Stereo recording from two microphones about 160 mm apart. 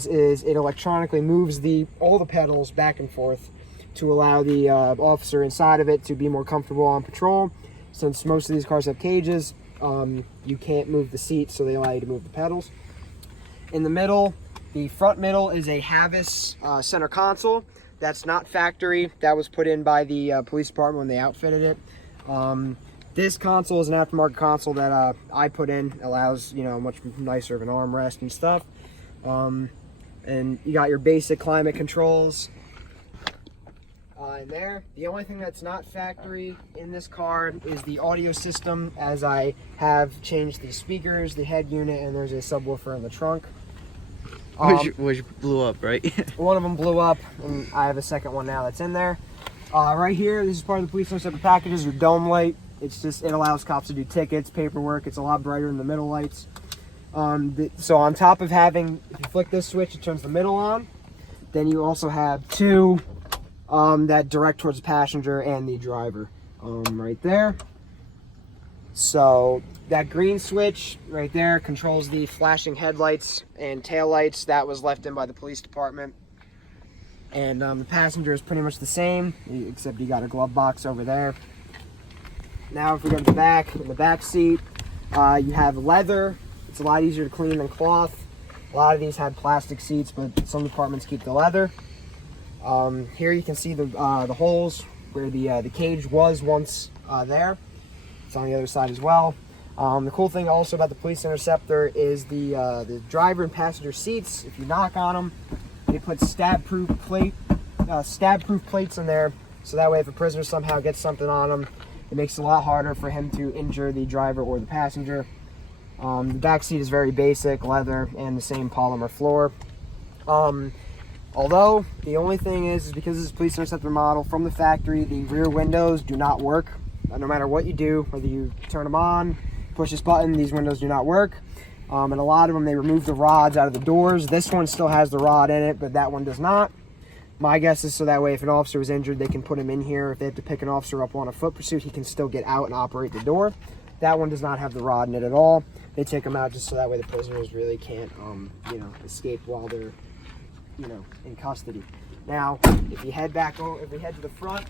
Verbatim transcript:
is it electronically moves the all the pedals back and forth to allow the uh, officer inside of it to be more comfortable on patrol. Since most of these cars have cages, um, you can't move the seats, so they allow you to move the pedals. In the middle, the front middle is a Havas uh, center console. That's not factory. That was put in by the uh, police department when they outfitted it. Um, this console is an aftermarket console that uh, I put in. Allows, you know, much nicer of an armrest and stuff. Um, and you got your basic climate controls uh, in there. The only thing that's not factory in this car is the audio system, as I have changed the speakers, the head unit, and there's a subwoofer in the trunk. Um, which, which blew up, right? One of them blew up, and I have a second one now that's in there. Uh, right here, this is part of the police no separate packages, your dome light. It's just, it allows cops to do tickets, paperwork. It's a lot brighter than the middle lights. Um, the, so on top of having, if you flick this switch, it turns the middle on. Then you also have two um, that direct towards the passenger and the driver um, right there. So that green switch right there controls the flashing headlights and tail lights. That was left in by the police department. And um, the passenger is pretty much the same, except you got a glove box over there. Now if we go to the back, in the back seat, uh, you have leather. It's a lot easier to clean than cloth. A lot of these had plastic seats, but some departments keep the leather. Um, here you can see the uh, the holes where the uh, the cage was once uh, there. It's on the other side as well. Um, the cool thing also about the Police Interceptor is the uh, the driver and passenger seats. If you knock on them, they put stab-proof plate, uh, stab-proof plates in there, so that way if a prisoner somehow gets something on him, it makes it a lot harder for him to injure the driver or the passenger. Um, the back seat is very basic, leather, and the same polymer floor. Um, although, the only thing is, is because this is a Police Interceptor model from the factory, the rear windows do not work. Uh, no matter what you do, whether you turn them on, push this button, these windows do not work. Um, and a lot of them, they remove the rods out of the doors. This one still has the rod in it, but that one does not. My guess is so that way if an officer was injured, they can put him in here. If they have to pick an officer up on a foot pursuit, he can still get out and operate the door. That one does not have the rod in it at all. They take them out just so that way the prisoners really can't, um, you know, escape while they're, you know, in custody. Now, if you head back over, if we head to the front,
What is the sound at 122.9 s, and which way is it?
Speech, 10° right (ahead or behind).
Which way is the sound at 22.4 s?
40° right (ahead or behind).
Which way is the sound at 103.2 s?
25° right (ahead or behind).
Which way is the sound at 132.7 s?
Centre (ahead or behind).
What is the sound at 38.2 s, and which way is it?
Speech, 40° right (ahead or behind).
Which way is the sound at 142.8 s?
20° right (ahead or behind).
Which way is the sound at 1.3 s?
30° right (ahead or behind).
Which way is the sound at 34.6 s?
30° left (ahead or behind).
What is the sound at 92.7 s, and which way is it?
Speech, 25° right (ahead or behind).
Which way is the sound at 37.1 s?
10° left (ahead or behind).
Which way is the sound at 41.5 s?
30° right (ahead or behind).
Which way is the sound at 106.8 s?
10° left (ahead or behind).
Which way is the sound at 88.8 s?
20° right (ahead or behind).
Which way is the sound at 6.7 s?
25° right (ahead or behind).